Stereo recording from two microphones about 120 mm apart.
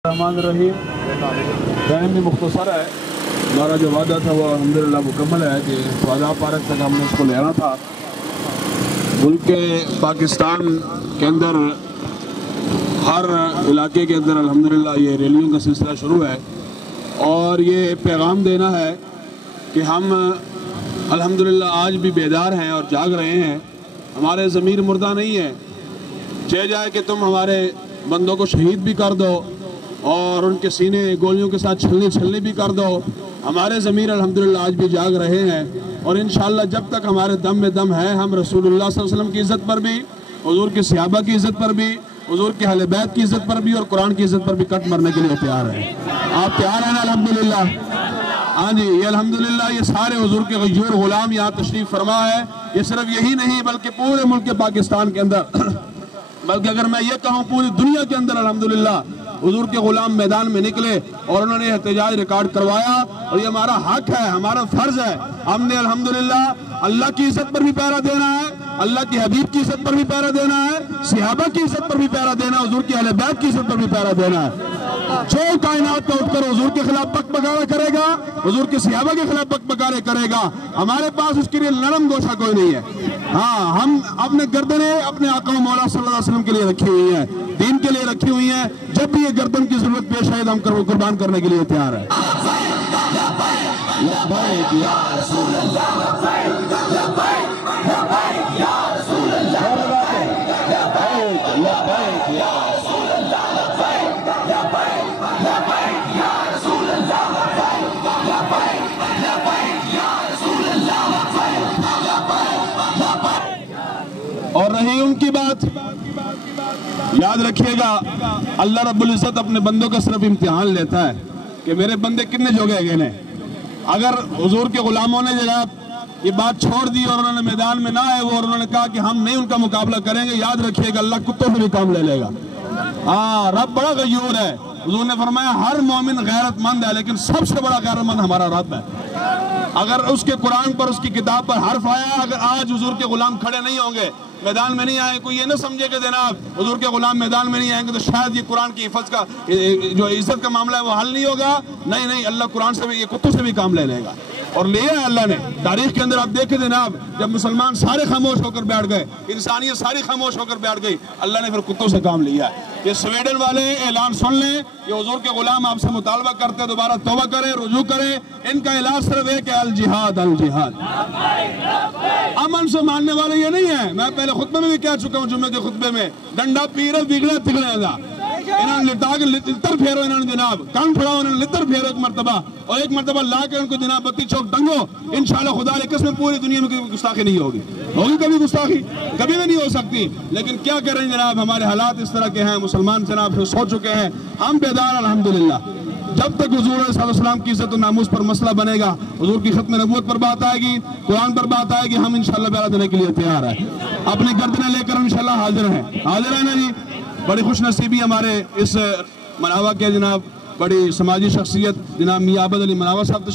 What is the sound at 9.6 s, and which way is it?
A man's voice, 50° right (ahead or behind).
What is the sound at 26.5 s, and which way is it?
A man's voice, 35° right (ahead or behind).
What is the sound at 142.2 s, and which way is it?
A man's voice, 40° right (ahead or behind).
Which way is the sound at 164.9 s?
50° right (ahead or behind).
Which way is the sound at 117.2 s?
40° right (ahead or behind).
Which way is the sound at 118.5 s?
40° right (ahead or behind).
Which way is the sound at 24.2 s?
35° right (ahead or behind).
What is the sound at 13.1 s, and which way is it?
A man's voice, 35° right (ahead or behind).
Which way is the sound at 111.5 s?
35° right (ahead or behind).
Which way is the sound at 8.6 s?
30° right (ahead or behind).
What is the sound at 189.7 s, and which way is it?
A man's voice, 40° right (ahead or behind).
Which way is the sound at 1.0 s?
20° right (ahead or behind).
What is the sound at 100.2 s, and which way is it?
Chatter, 25° left (ahead or behind).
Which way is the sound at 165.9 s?
40° right (ahead or behind).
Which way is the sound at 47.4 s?
40° right (ahead or behind).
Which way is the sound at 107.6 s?
40° right (ahead or behind).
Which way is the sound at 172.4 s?
40° right (ahead or behind).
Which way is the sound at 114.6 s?
40° right (ahead or behind).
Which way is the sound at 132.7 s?
35° right (ahead or behind).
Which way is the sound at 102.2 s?
30° left (ahead or behind).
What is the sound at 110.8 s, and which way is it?
Music, 50° right (ahead or behind).